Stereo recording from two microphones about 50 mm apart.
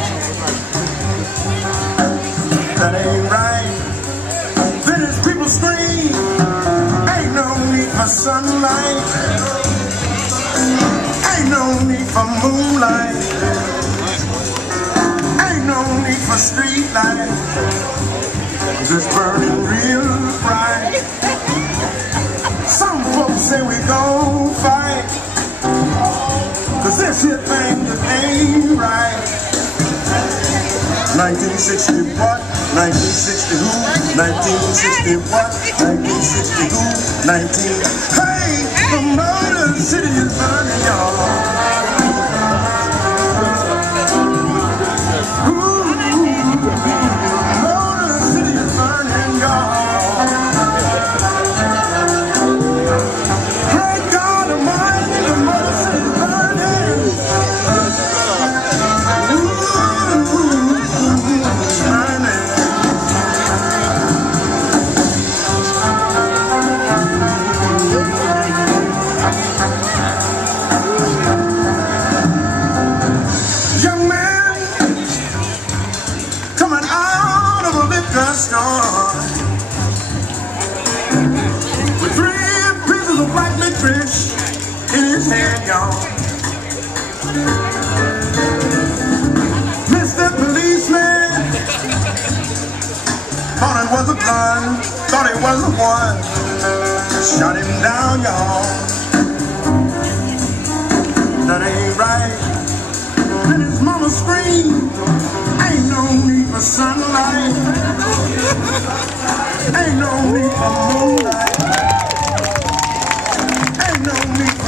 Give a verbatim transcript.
That ain't right. Village people scream, ain't no need for sunlight, ain't no need for moonlight, ain't no need for street light. Just burning real bright. Some folks say we gon' fight, cause this here thing that ain't right. nineteen sixty what? nineteen sixty who? nineteen sixty what? nineteen sixty who? nineteen Hey! The Motor City is burning, y'all. Motor City is burning, y'all. Great God Almighty, the Motor City is burning. Store with three pieces of black licorice in his hand, y'all. Mister Policeman thought it was a gun, thought it was the one, shot him down, y'all. That ain't right. Then his mama screamed, ain't no need for sunlight, ain't no need for moonlight, ain't no need for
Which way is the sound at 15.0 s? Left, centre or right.
Centre.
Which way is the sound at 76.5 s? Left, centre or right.
Centre.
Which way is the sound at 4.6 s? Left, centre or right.
Right.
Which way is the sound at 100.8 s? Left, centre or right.
Left.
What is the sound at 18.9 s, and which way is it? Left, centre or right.
Music, right.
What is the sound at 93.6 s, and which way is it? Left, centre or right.
Speech, centre.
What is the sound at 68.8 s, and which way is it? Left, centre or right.
Music, right.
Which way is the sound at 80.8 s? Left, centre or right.
Left.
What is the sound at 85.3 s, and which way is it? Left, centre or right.
Music, left.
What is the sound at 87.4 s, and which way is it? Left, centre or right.
Music, left.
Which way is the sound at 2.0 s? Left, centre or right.
Right.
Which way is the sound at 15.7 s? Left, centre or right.
Right.